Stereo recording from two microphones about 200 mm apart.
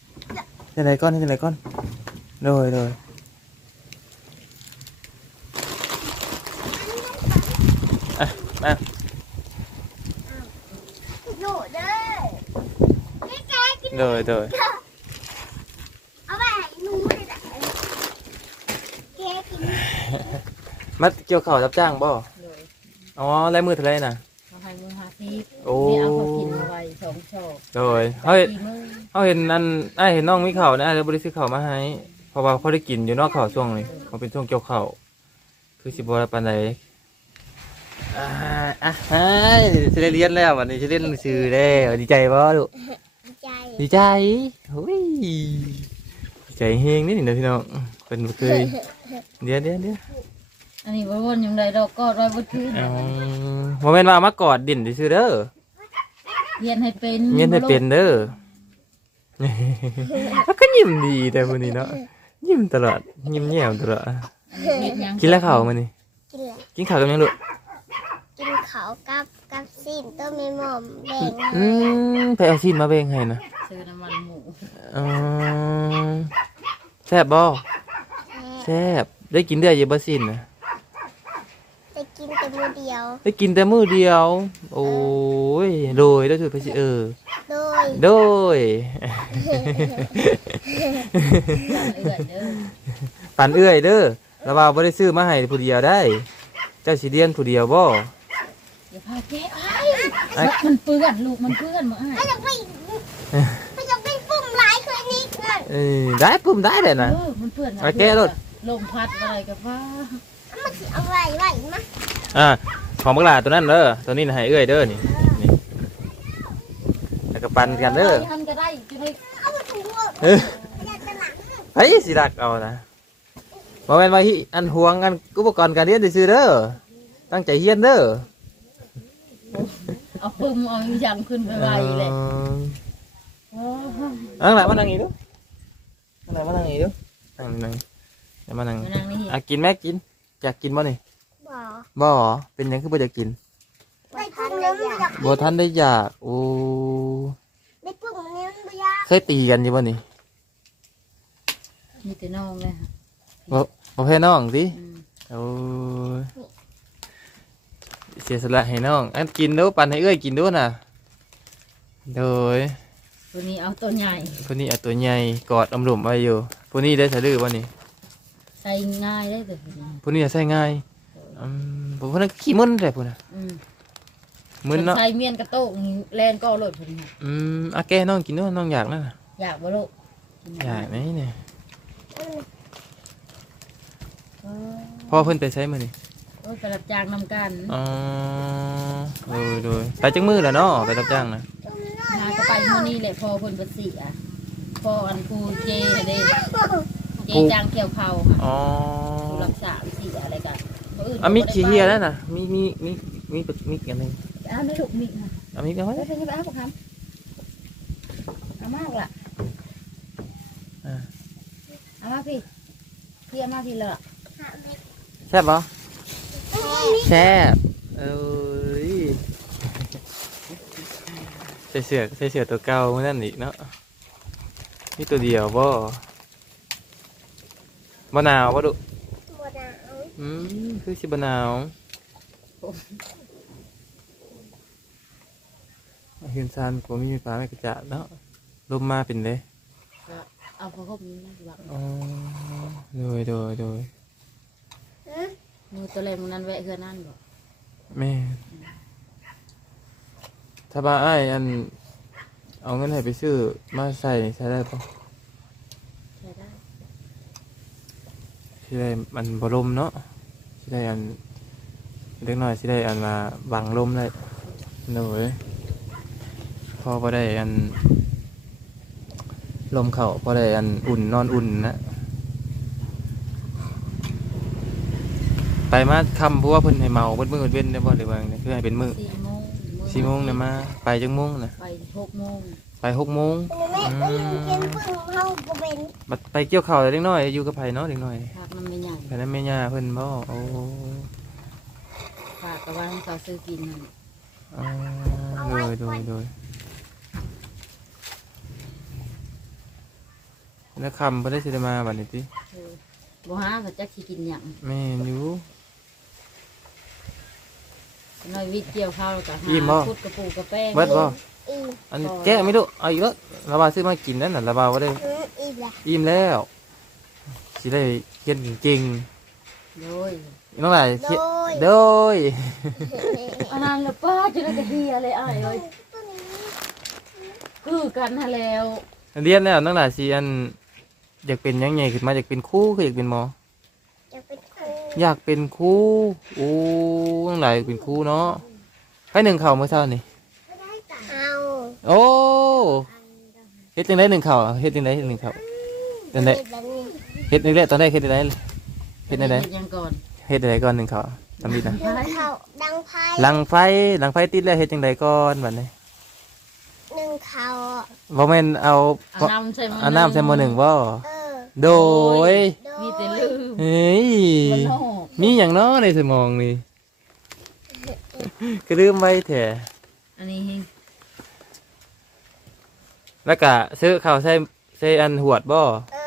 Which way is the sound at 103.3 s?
15° left (ahead or behind).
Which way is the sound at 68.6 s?
20° right (ahead or behind).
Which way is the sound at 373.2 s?
5° right (ahead or behind).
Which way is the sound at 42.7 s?
30° right (ahead or behind).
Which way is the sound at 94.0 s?
15° left (ahead or behind).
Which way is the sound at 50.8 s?
25° left (ahead or behind).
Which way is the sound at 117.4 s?
10° left (ahead or behind).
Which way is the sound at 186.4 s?
25° left (ahead or behind).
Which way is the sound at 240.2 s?
20° left (ahead or behind).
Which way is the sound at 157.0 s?
30° left (ahead or behind).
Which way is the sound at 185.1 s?
5° right (ahead or behind).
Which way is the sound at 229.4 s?
15° right (ahead or behind).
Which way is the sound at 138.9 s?
30° left (ahead or behind).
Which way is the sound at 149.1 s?
20° left (ahead or behind).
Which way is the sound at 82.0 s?
20° right (ahead or behind).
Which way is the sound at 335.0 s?
10° right (ahead or behind).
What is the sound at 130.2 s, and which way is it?
Speech, 30° left (ahead or behind).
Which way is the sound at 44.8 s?
10° right (ahead or behind).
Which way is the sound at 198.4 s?
5° right (ahead or behind).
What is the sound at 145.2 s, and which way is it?
Speech, 25° left (ahead or behind).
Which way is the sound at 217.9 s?
55° right (ahead or behind).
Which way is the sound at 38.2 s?
5° left (ahead or behind).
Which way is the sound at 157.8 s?
10° left (ahead or behind).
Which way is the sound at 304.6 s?
10° right (ahead or behind).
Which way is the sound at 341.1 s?
20° right (ahead or behind).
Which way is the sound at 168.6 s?
25° left (ahead or behind).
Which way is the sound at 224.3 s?
15° left (ahead or behind).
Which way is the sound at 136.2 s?
30° left (ahead or behind).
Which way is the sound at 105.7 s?
15° left (ahead or behind).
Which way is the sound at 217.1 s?
55° right (ahead or behind).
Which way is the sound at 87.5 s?
20° right (ahead or behind).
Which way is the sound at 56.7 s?
20° left (ahead or behind).